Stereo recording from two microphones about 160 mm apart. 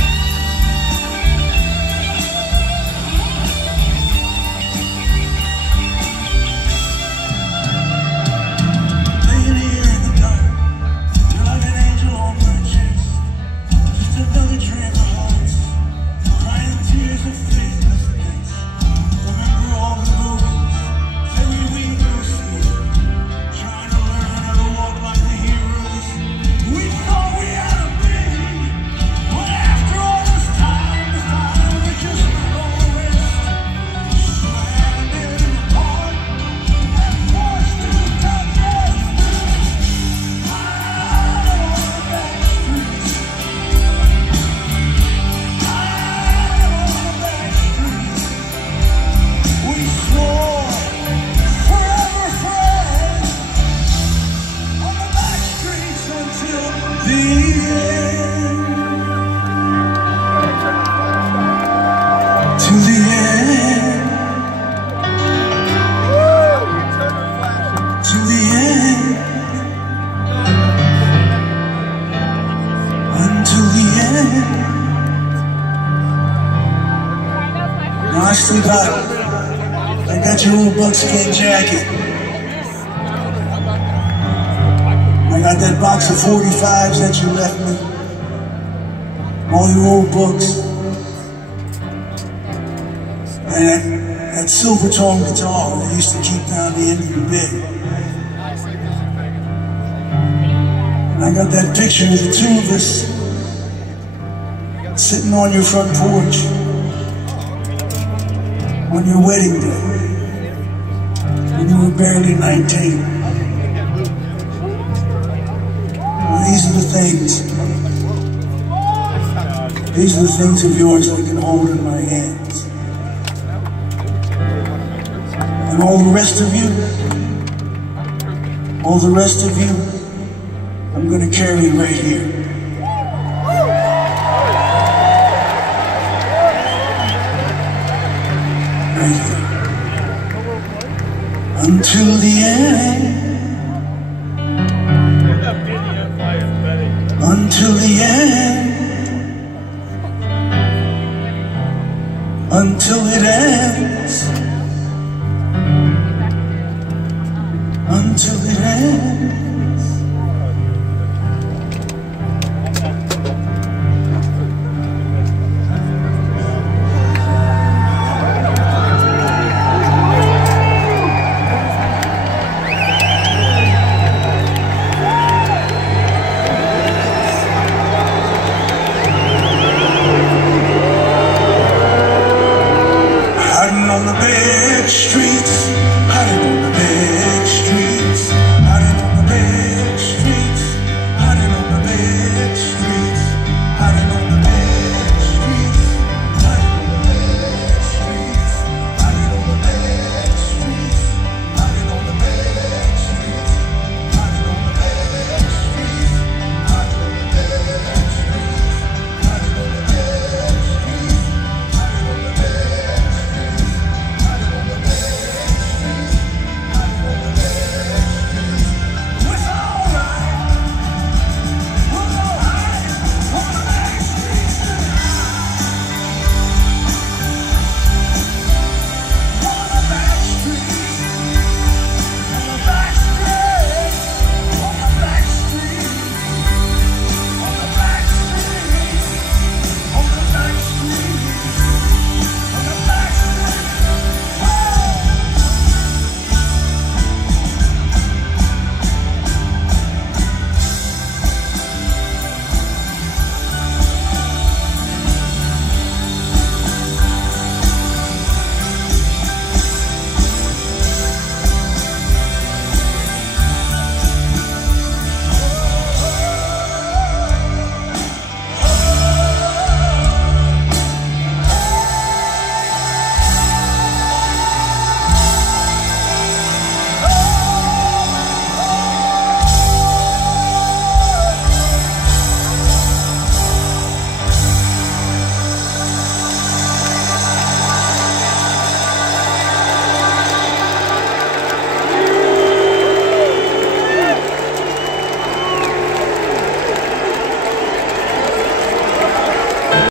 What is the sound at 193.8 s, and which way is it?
Music, 15° left (ahead or behind).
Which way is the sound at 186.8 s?
15° left (ahead or behind).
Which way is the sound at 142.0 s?
30° right (ahead or behind).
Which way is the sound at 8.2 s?
30° left (ahead or behind).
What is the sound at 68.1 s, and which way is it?
Music, 25° left (ahead or behind).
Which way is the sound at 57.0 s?
25° left (ahead or behind).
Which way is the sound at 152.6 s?
30° right (ahead or behind).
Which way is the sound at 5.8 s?
10° right (ahead or behind).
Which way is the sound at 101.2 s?
25° left (ahead or behind).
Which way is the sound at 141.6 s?
30° right (ahead or behind).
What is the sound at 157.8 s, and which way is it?
Music, 30° right (ahead or behind).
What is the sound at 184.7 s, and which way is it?
Music, 15° left (ahead or behind).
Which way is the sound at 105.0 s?
25° left (ahead or behind).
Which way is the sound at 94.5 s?
25° left (ahead or behind).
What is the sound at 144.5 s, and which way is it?
Music, 15° left (ahead or behind).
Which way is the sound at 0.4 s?
15° right (ahead or behind).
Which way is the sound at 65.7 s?
25° left (ahead or behind).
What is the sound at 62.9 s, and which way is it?
Music, 25° left (ahead or behind).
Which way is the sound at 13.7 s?
10° right (ahead or behind).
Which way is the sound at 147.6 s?
30° right (ahead or behind).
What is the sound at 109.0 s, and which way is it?
Speech, 20° left (ahead or behind).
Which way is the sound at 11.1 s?
10° right (ahead or behind).